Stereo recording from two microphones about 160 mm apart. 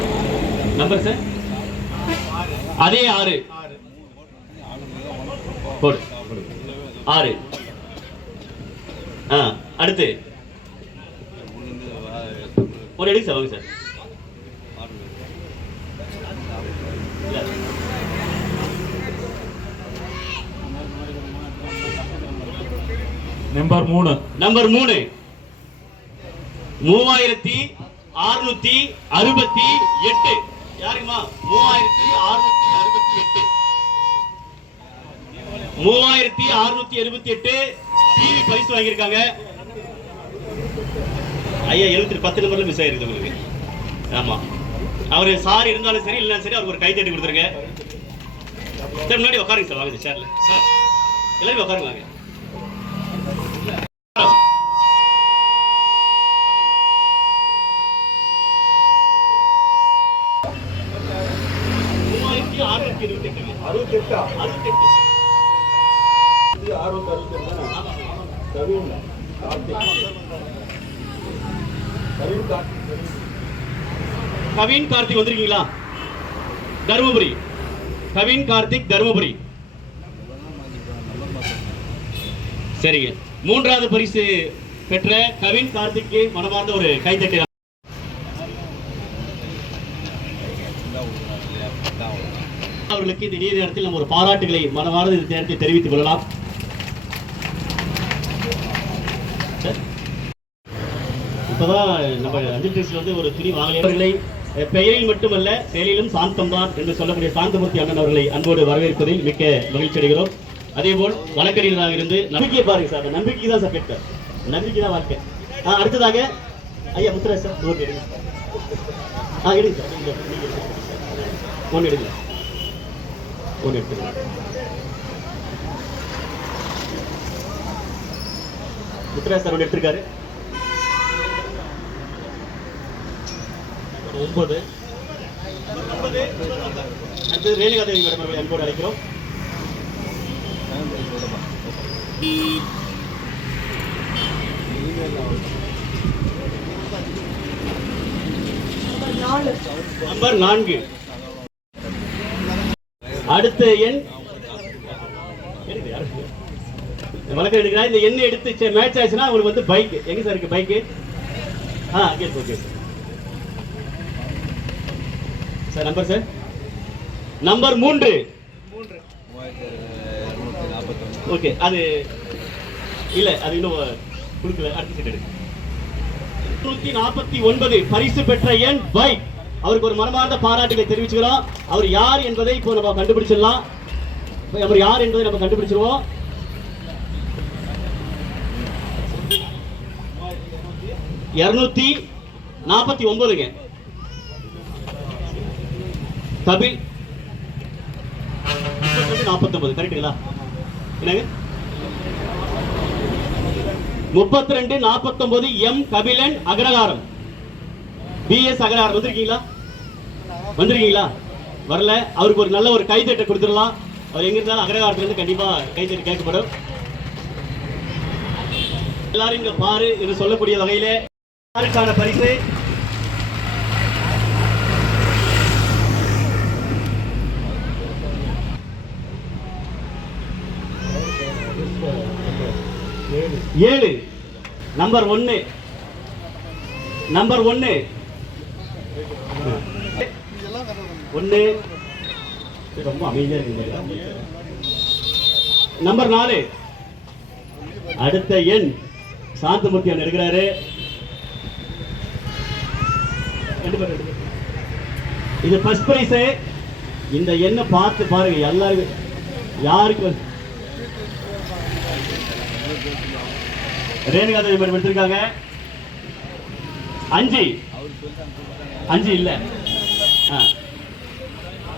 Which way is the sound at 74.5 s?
35° right (ahead or behind).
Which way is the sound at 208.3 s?
35° right (ahead or behind).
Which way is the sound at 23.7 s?
35° right (ahead or behind).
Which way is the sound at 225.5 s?
25° left (ahead or behind).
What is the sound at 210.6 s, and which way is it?
Speech, 30° right (ahead or behind).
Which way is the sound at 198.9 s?
35° right (ahead or behind).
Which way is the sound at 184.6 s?
30° right (ahead or behind).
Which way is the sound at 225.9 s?
50° left (ahead or behind).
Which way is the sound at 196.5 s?
30° right (ahead or behind).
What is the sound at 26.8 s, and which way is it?
A man's voice, 35° right (ahead or behind).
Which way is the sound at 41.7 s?
35° right (ahead or behind).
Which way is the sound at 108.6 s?
10° left (ahead or behind).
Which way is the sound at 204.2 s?
30° right (ahead or behind).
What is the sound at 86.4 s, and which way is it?
Speech, 50° right (ahead or behind).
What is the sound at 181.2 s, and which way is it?
Speech, 35° right (ahead or behind).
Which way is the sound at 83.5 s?
35° right (ahead or behind).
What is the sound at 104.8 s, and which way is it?
Speech, 25° right (ahead or behind).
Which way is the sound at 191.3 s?
35° right (ahead or behind).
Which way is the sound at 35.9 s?
35° right (ahead or behind).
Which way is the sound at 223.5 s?
30° right (ahead or behind).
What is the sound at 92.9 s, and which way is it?
A man's voice, 40° right (ahead or behind).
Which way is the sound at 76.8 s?
35° right (ahead or behind).